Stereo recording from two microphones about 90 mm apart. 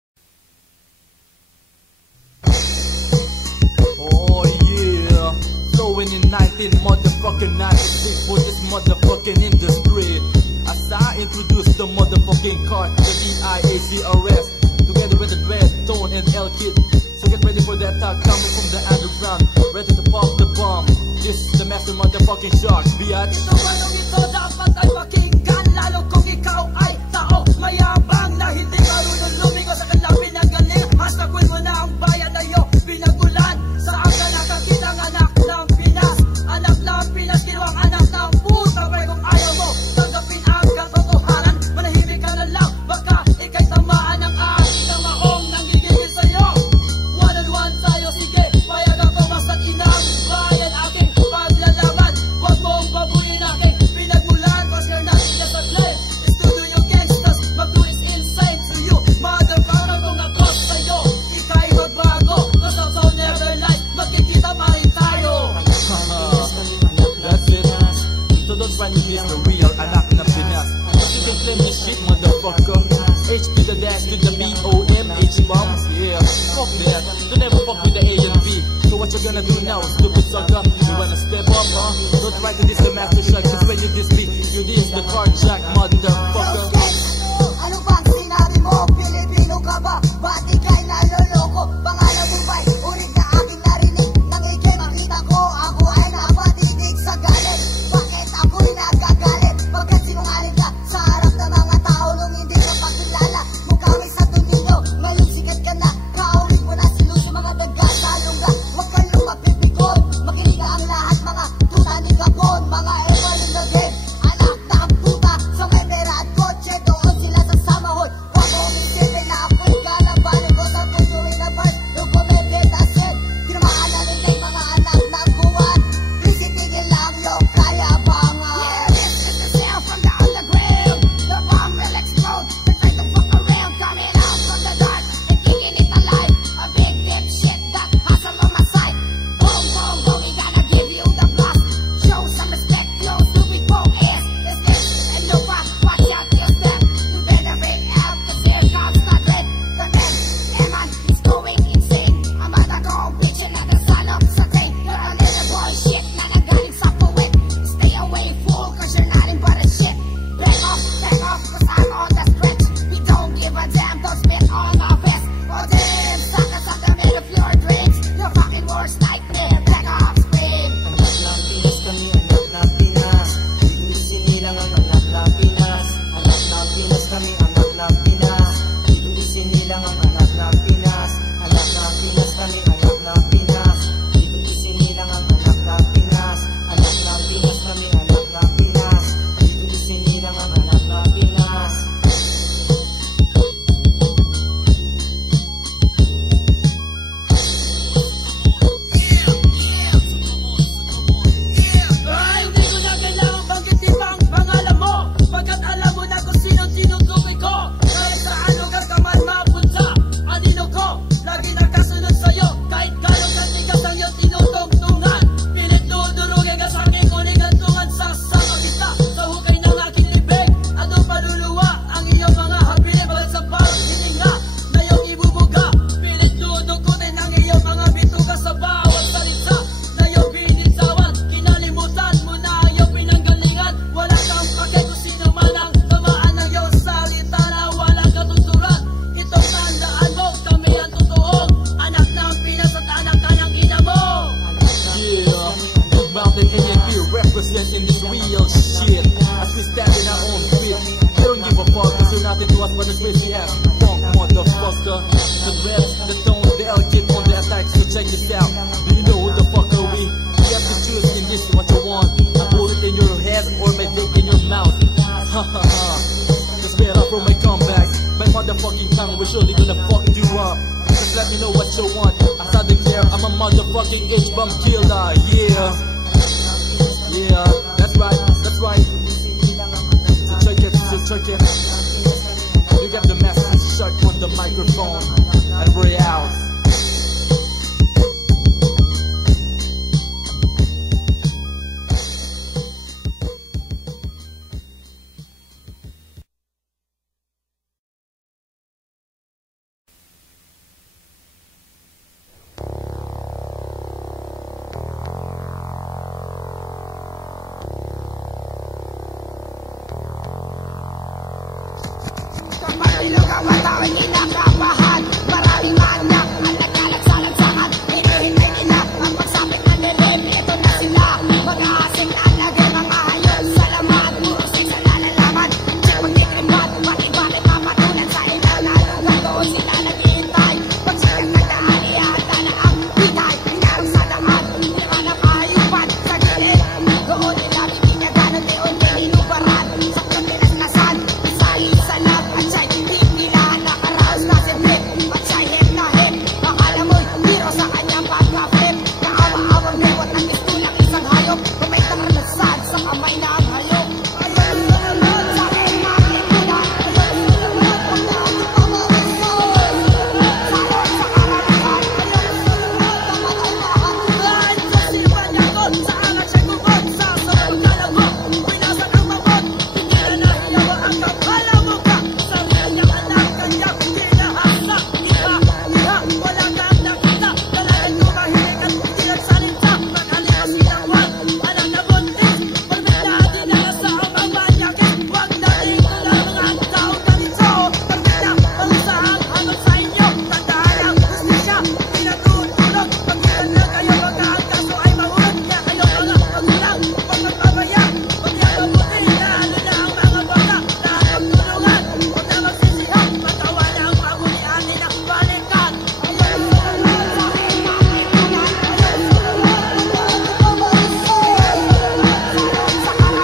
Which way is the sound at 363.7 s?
45° left (ahead or behind).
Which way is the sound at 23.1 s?
45° left (ahead or behind).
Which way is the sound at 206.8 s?
55° left (ahead or behind).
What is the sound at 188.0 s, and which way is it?
Music, 45° left (ahead or behind).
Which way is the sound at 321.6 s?
55° left (ahead or behind).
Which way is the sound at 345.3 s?
50° left (ahead or behind).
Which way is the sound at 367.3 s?
50° left (ahead or behind).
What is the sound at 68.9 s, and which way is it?
Music, 45° left (ahead or behind).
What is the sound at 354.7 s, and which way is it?
Music, 45° left (ahead or behind).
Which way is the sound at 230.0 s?
45° left (ahead or behind).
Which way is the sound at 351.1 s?
50° left (ahead or behind).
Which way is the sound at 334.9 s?
50° left (ahead or behind).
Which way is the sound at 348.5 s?
45° left (ahead or behind).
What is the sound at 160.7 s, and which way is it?
Music, 45° left (ahead or behind).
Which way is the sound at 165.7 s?
45° left (ahead or behind).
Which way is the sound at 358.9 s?
45° left (ahead or behind).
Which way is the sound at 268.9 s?
55° left (ahead or behind).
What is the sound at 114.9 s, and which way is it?
Music, 45° left (ahead or behind).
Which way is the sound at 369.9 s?
55° left (ahead or behind).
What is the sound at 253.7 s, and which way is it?
Music, 40° left (ahead or behind).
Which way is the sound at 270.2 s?
40° left (ahead or behind).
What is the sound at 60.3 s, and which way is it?
Music, 55° left (ahead or behind).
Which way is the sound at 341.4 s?
50° left (ahead or behind).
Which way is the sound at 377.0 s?
55° left (ahead or behind).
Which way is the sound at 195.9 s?
50° left (ahead or behind).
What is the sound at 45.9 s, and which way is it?
Music, 45° left (ahead or behind).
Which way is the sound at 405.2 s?
50° left (ahead or behind).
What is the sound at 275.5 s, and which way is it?
Music, 45° left (ahead or behind).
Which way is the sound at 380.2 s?
45° left (ahead or behind).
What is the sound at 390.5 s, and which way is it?
Music, 40° left (ahead or behind).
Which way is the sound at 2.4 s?
40° left (ahead or behind).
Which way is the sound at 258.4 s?
45° left (ahead or behind).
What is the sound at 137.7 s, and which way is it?
Music, 55° left (ahead or behind).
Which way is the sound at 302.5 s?
40° left (ahead or behind).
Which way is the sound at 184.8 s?
45° left (ahead or behind).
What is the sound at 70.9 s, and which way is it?
Music, 55° left (ahead or behind).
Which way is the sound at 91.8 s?
40° left (ahead or behind).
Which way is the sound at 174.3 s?
50° left (ahead or behind).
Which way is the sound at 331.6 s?
50° left (ahead or behind).